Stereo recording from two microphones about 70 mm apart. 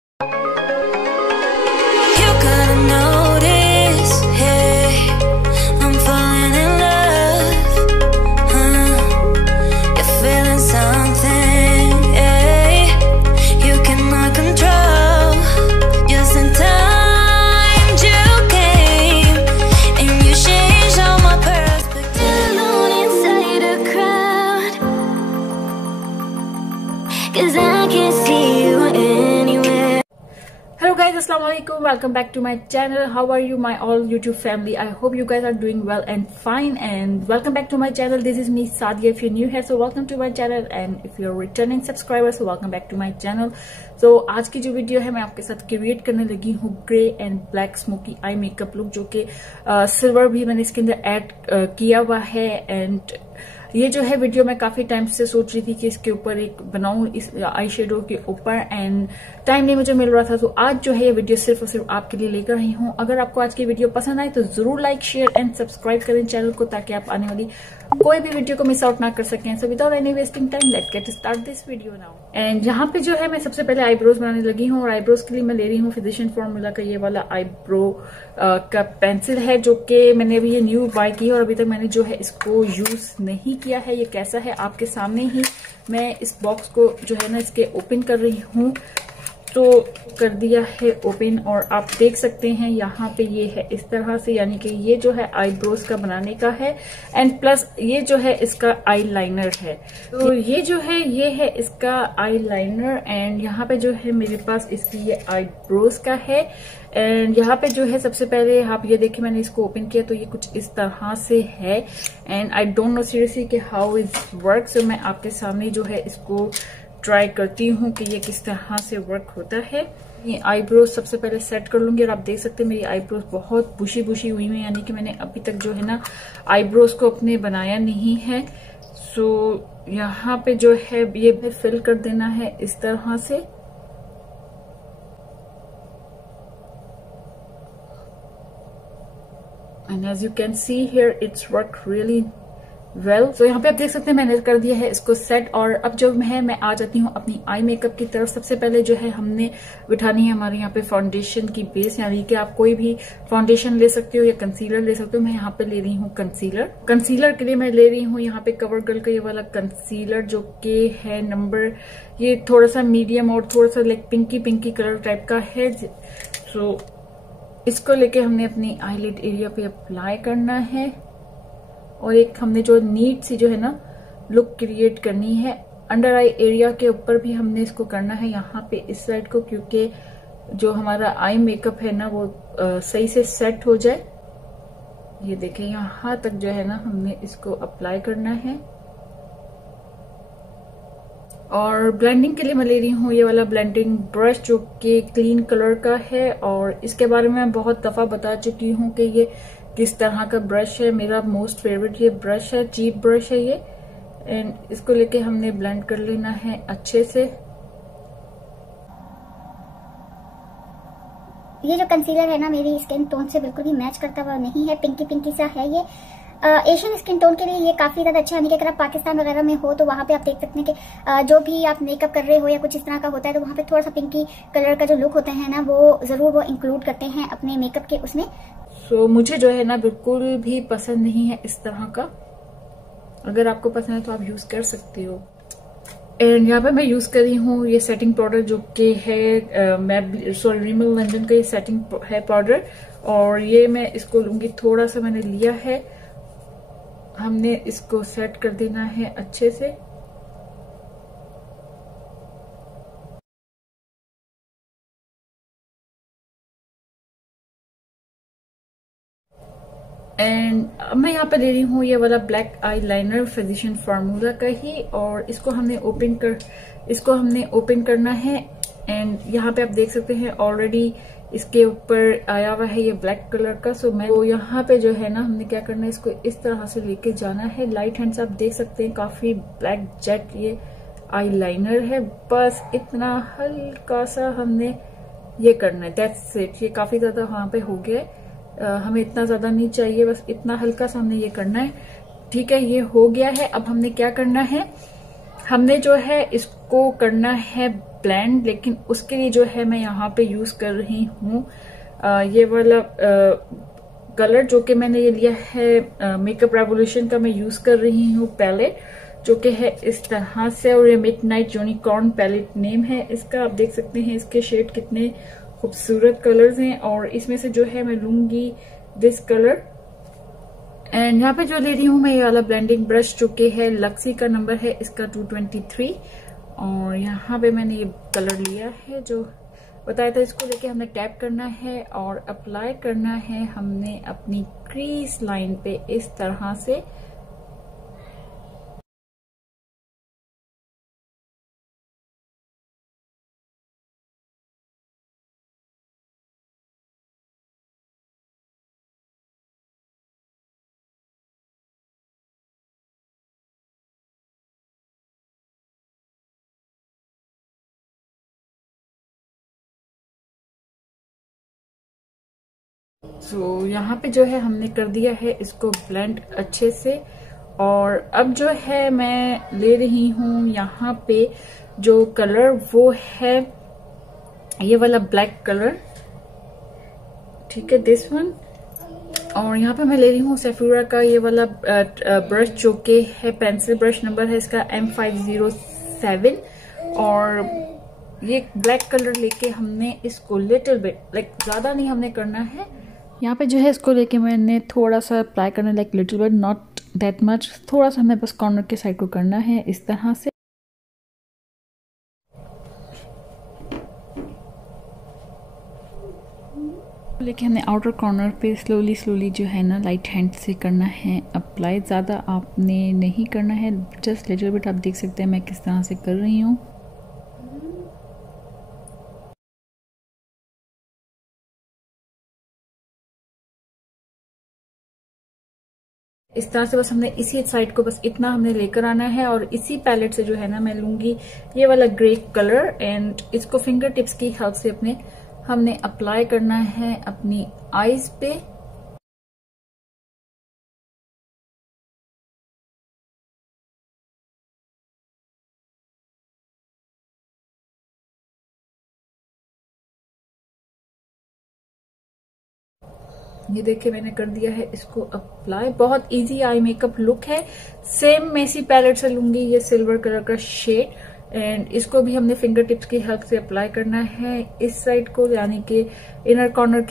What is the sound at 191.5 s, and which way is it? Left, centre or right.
A woman's voice, left.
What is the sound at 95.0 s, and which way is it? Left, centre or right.
A woman's voice, left.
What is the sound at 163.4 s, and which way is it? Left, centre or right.
A woman's voice, left.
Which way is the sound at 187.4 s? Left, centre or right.
Left.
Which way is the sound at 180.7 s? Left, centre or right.
Left.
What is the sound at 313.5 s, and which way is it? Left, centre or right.
Speech, left.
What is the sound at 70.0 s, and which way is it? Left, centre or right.
A woman's voice, left.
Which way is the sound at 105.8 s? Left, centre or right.
Left.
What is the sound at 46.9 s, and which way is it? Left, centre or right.
A woman's voice, left.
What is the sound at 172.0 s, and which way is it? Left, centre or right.
A woman's voice, left.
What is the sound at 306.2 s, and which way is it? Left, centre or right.
A woman's voice, centre.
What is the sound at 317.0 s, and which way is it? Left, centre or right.
Speech, left.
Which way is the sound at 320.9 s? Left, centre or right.
Left.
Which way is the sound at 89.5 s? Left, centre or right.
Left.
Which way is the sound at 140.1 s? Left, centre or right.
Left.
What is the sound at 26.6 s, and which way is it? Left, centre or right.
Music, centre.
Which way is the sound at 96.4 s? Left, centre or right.
Left.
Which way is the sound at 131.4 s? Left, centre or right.
Left.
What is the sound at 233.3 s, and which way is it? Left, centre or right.
A man's voice, left.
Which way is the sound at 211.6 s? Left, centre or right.
Left.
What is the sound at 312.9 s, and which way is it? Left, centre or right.
Speech, left.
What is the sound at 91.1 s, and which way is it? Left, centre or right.
A woman's voice, left.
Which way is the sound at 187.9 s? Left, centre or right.
Left.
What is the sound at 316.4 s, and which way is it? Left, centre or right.
A woman's voice, centre.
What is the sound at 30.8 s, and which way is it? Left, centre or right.
A woman's voice, left.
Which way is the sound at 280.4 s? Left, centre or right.
Left.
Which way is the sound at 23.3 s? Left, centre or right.
Centre.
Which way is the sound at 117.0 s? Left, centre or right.
Left.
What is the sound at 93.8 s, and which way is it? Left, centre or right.
A woman's voice, centre.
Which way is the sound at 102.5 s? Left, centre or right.
Left.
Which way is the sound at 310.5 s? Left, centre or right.
Centre.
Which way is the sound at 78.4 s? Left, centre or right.
Left.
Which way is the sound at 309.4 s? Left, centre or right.
Left.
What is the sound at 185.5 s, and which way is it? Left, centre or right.
A woman's voice, left.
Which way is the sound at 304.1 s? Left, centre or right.
Left.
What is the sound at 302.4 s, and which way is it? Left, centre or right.
A woman's voice, left.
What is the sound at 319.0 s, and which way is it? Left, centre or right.
Speech, left.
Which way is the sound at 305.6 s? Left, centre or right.
Left.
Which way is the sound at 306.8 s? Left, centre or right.
Centre.